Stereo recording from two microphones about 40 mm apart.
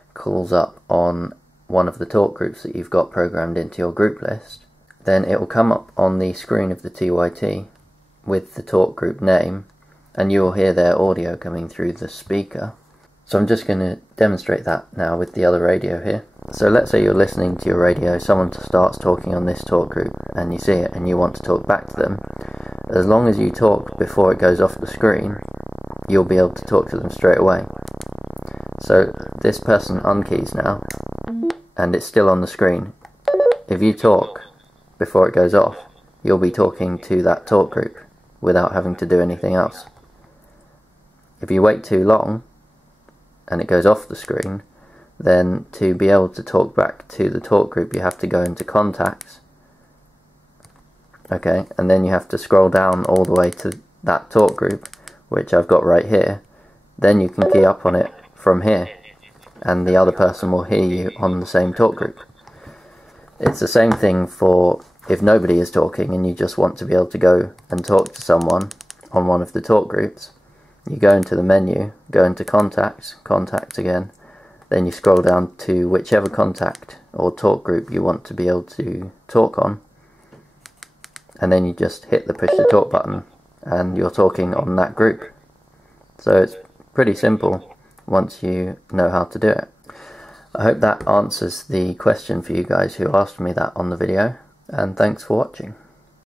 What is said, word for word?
calls up on one of the talk groups that you've got programmed into your group list, then it will come up on the screen of the T Y T with the talk group name, and you will hear their audio coming through the speaker. So I'm just going to demonstrate that now with the other radio here. So let's say you're listening to your radio, someone starts talking on this talk group, and you see it and you want to talk back to them. As long as you talk before it goes off the screen, you'll be able to talk to them straight away. So this person unkeys now, and it's still on the screen. If you talk before it goes off, you'll be talking to that talk group without having to do anything else. If you wait too long and it goes off the screen, then to be able to talk back to the talk group, you have to go into contacts, okay, and then you have to scroll down all the way to that talk group, which I've got right here. Then you can key up on it from here, and the other person will hear you on the same talk group. It's the same thing for if nobody is talking and you just want to be able to go and talk to someone on one of the talk groups. You go into the menu, go into contacts, contacts again, then you scroll down to whichever contact or talk group you want to be able to talk on, and then you just hit the push to talk button and you're talking on that group. So it's pretty simple once you know how to do it. I hope that answers the question for you guys who asked me that on the video, and thanks for watching.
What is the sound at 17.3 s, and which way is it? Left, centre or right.
Speech, centre.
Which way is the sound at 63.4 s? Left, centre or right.
Centre.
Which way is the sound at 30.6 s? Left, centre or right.
Centre.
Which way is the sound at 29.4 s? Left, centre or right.
Centre.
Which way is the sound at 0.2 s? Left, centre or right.
Centre.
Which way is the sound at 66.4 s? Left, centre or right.
Centre.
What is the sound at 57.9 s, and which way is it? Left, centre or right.
Speech, centre.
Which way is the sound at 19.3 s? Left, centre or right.
Centre.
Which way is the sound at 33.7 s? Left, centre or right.
Centre.